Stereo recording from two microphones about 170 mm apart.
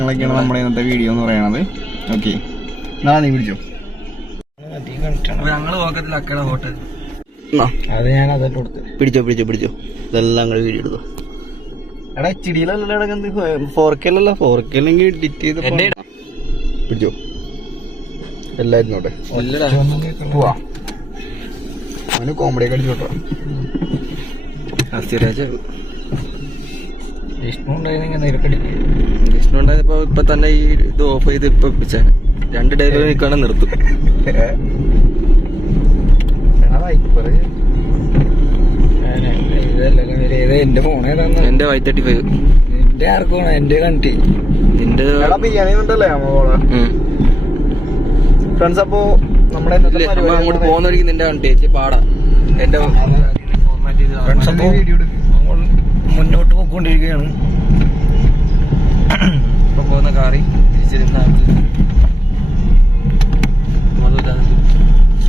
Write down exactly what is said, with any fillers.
ൊക്കെയാണ് നമ്മുടെ ഇന്നത്തെ വീഡിയോ എന്ന് പറയുന്നത്. ഓക്കെ, നാളെ നീ വിളിച്ചോ. ഞങ്ങള് നോക്കത്തില്ല അക്കട ഹോട്ടൽ അത് ഞാൻ അതൊക്കെ കൊടുത്തു. പിടിച്ചോ പിടിച്ചോ പിടിച്ചോ ഇതെല്ലാം കൂടെ വീഡിയോ എടുത്തോ. എടാ എച്ച് ഡിയിലല്ലോ കിടക്കുന്നത്, ഫോർ കെ അല്ലല്ലോ. ഫോർ കെ അല്ലെങ്കിൽ എഡിറ്റ് ചെയ്ത് പിടിച്ചോ. എല്ലാരും നോട്ടെ പോവാ. അവന് കോമഡി ഒക്കെ അടിച്ചോട്ടോ. അസ്ഥിരാജ് വിഷ്ണു ഉണ്ടായിരുന്നെങ്കിൽ വിഷ്ണു ഉണ്ടായപ്പോ ഇപ്പൊ തന്നെ ഈ ഇത് ഓഫ് ചെയ്ത് ഇപ്പൊ രണ്ട് ഡയലോഗ് നിൽക്കാണ് നിർത്തും. എന്റെ ഫോൺ ഏതാന്ന്? എന്റെ വൈ തേർട്ടി ഫൈവ്. എന്റെ ആർക്കും എന്റെ കണ്ടി നിന്റെ ബിരിയാണി ഉണ്ടല്ലേ ഫ്രണ്ട്സ്. അപ്പൊ നമ്മുടെ അങ്ങോട്ട് പോകുന്ന വഴിക്ക് നിന്റെ കണ്ടി ചേച്ചി പാടാ. എന്റെ മുന്നോട്ട് പോയിക്കൊണ്ടിരിക്കുകയാണ്. ഇപ്പൊ പോകുന്ന കാറി തിരിച്ചിരുന്ന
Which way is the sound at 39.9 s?
90° left.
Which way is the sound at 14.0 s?
55° right (ahead or behind).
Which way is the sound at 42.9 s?
90° left.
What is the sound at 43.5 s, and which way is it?
Speech, 75° left (ahead or behind).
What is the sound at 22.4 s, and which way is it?
A man's voice, 20° right (ahead or behind).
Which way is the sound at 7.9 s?
80° left.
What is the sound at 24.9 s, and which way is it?
A man's voice, 20° right (ahead or behind).